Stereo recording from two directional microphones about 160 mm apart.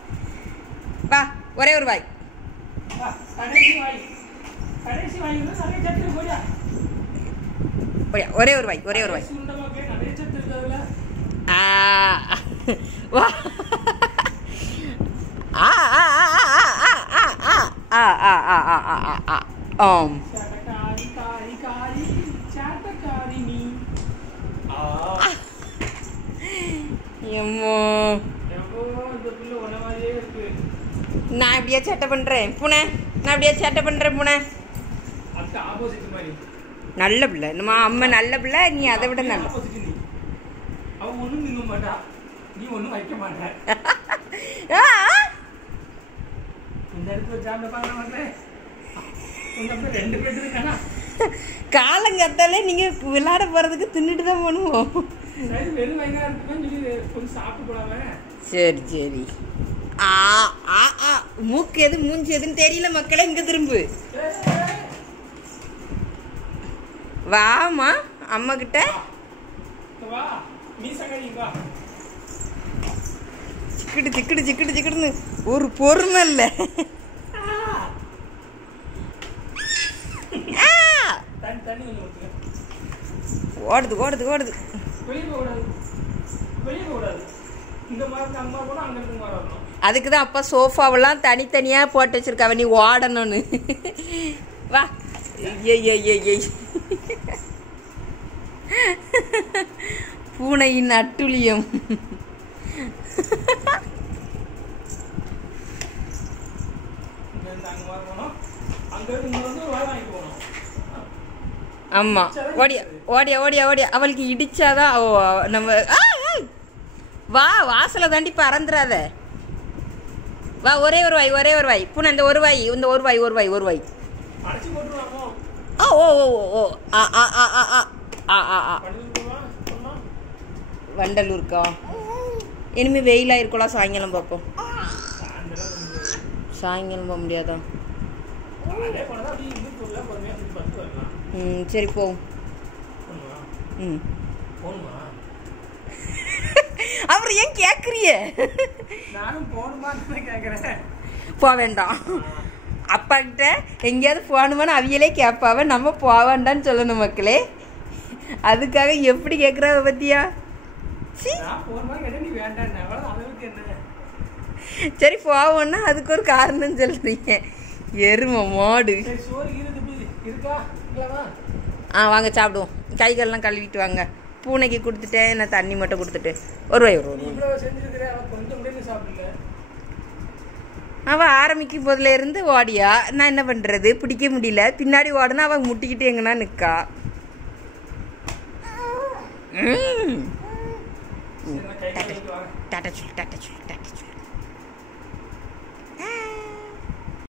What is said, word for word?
வா ஒரே ஒரு வாய் ஒரே ஒரு வாய் ஒரே ஒரு வாய் வா ஆ ஆ ஆ ஆ ஆ ஆ ஆம் நான் இப்படியா சேட்டை பண்றேன் பூனை நான் இப்படியா சேட்டை பண்றேன் பூனை நல்ல பிள்ளை நம்ம அம்மா நல்ல பிள்ளை நீ அதை விட நல்ல காலங்கத்தால நீங்க விளையாட போறதுக்கு தின்னுட்டு தான் பண்ணுவோம் சரி சரி ஆ ஆ ஆ மூக்கு எது மூஞ்சி எதுன்னு தெரியல மக்களே இங்க திரும்பு வாமா அம்மா கிட்ட சிக்கிடு சிக்கிடு சிக்கிடு சிக்கிடுன்னு ஒரு பொறுமை இல்லை ஓடுது ஓடுது ஓடுது அதுக்குதான் அப்பா சோஃபாவெல்லாம் தனித்தனியா போட்டு வச்சிருக்காவ நீ ஓடணும்னு வா பூனையின் அட்டுழியம் ஆமா ஓடியா ஓடியா ஓடியா ஓடியா அவளுக்கு இடிச்சாதான் நம்ம வா வாசலை தாண்டி பறந்துடாத வா ஒரே ஒரு வாய் ஒரே ஒரு வாய் பூனை இந்த ஒரு வாய் இந்த ஒரு வாய் ஒரு வாய் ஒரு வாய் ஓ ஓ ஓ ஓ ஆ ஆ ஆ ஆ ஆ ஆ ஆ வண்டலூருக்கா இனிமே வெயிலா இருக்கலாம் சாயங்காலம் பார்ப்போம் சாயங்காலம் போக முடியாதா ம் சரி போ ம் அப்புறம் ஏன் கேக்குறிய போக வேண்டாம் அப்பா கிட்ட எங்கேயாவது போகணுமான்னு அவியலே கேட்பாவ நம்ம போக வேண்டான்னு சொல்லணும் மக்களே அதுக்காக எப்படி கேட்குறாவ பத்தியா சரி போவோன்னா அதுக்கு ஒரு காரணம் சொல்றீங்க எருமை மாடு ஆ வாங்க சாப்பிடுவோம் கைகள்லாம் கழுவிட்டு வாங்க பூனைக்கு கொடுத்துட்டேன் நான் தண்ணி மட்டும் கொடுத்துட்டேன் ஒரு வாய் ஒரு அவள் ஆரம்பிக்கும் போதுல இருந்து ஓடியா நான் என்ன பண்றது பிடிக்க முடியல பின்னாடி ஓடனா அவன் முட்டிக்கிட்டு எங்கன்னா நிற்கா டாட்டா சொல்லு டாட்டா சொல்லு டாட்டா சொல்லு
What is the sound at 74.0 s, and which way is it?
A woman's voice, 20° left (ahead or behind).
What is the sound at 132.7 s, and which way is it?
A woman's voice, 50° left (ahead or behind).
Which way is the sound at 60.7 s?
55° left (ahead or behind).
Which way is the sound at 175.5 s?
15° left (ahead or behind).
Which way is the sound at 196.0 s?
Centre (ahead or behind).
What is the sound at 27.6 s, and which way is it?
Mantra, 15° left (ahead or behind).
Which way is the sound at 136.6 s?
35° left (ahead or behind).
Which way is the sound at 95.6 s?
45° left (ahead or behind).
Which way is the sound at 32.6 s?
Centre (ahead or behind).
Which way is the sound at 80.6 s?
20° left (ahead or behind).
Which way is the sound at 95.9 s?
25° left (ahead or behind).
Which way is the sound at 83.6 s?
15° left (ahead or behind).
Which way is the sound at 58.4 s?
20° left (ahead or behind).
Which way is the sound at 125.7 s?
40° left (ahead or behind).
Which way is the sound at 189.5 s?
10° left (ahead or behind).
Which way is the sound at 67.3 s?
15° left (ahead or behind).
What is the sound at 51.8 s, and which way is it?
A woman's voice, 35° left (ahead or behind).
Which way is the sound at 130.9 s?
65° left (ahead or behind).